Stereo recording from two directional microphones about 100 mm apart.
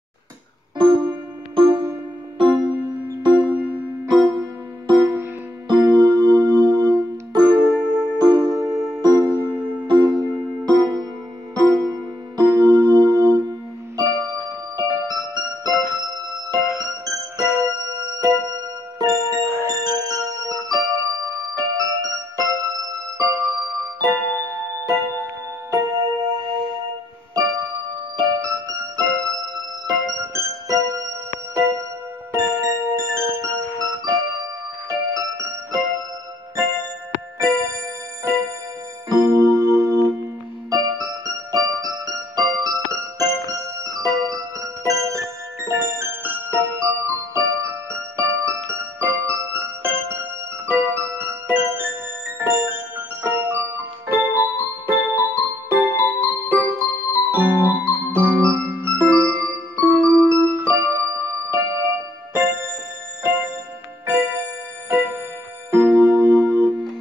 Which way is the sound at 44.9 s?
30° right (ahead or behind).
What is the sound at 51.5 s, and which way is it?
Music, 20° right (ahead or behind).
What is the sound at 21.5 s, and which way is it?
Keyboard, 35° right (ahead or behind).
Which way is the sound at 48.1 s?
30° right (ahead or behind).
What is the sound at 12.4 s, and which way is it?
Music, 40° right (ahead or behind).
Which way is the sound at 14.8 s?
40° right (ahead or behind).